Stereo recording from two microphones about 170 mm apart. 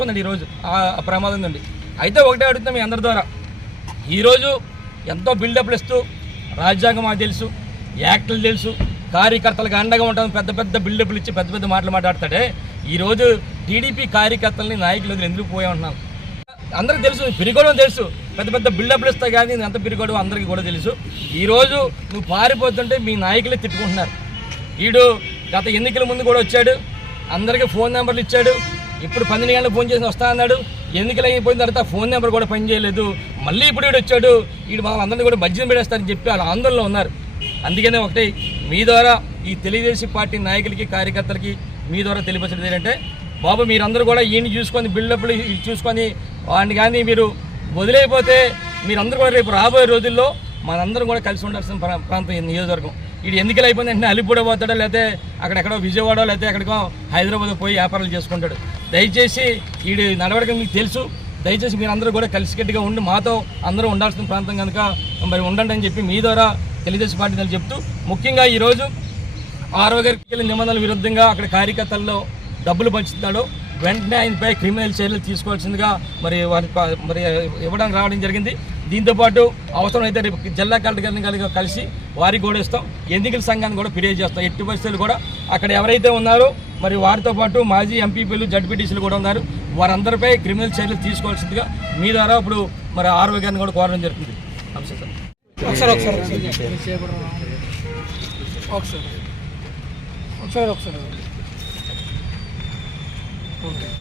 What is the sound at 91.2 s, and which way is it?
A man's voice, 35° right (ahead or behind).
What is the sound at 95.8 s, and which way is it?
Speech, 50° right (ahead or behind).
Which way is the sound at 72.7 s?
10° right (ahead or behind).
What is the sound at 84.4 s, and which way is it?
Speech, 5° right (ahead or behind).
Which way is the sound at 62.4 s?
5° right (ahead or behind).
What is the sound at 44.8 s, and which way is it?
A man's voice, 5° right (ahead or behind).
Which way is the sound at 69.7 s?
10° right (ahead or behind).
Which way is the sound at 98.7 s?
20° right (ahead or behind).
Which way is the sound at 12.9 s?
25° right (ahead or behind).